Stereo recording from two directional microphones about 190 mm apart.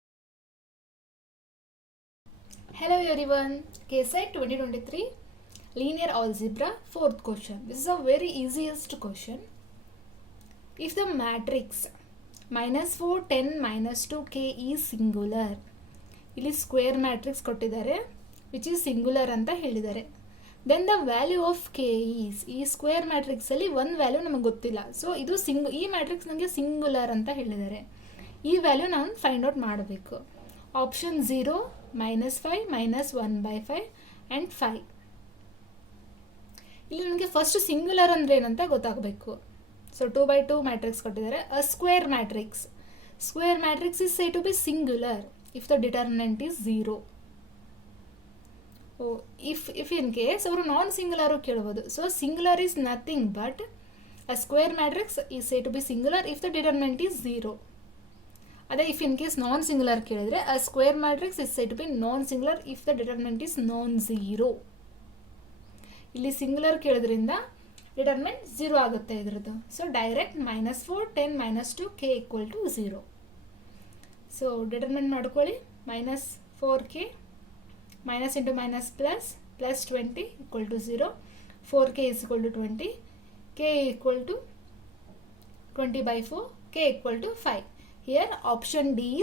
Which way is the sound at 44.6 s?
35° left (ahead or behind).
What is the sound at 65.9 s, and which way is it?
A woman's voice, 35° left (ahead or behind).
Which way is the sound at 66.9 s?
35° left (ahead or behind).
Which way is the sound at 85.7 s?
35° left (ahead or behind).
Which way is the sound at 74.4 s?
35° left (ahead or behind).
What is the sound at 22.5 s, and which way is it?
A woman's voice, 35° left (ahead or behind).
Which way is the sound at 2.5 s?
35° left (ahead or behind).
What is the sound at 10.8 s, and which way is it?
A woman's voice, 40° left (ahead or behind).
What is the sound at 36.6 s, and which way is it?
A woman's voice, 35° left (ahead or behind).